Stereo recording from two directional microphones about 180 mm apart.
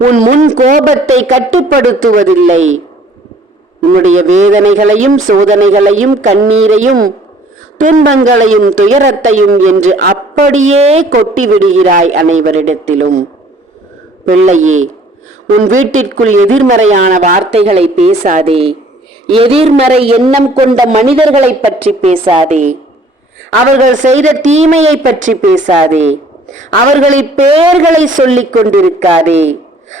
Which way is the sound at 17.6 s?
35° right (ahead or behind).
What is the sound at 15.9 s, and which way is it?
Speech, 45° right (ahead or behind).